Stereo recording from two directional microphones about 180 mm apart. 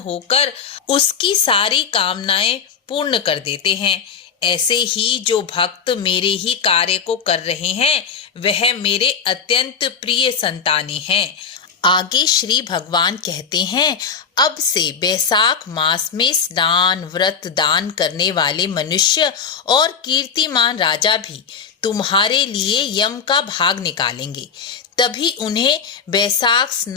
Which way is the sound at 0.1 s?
35° left (ahead or behind).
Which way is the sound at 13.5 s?
25° left (ahead or behind).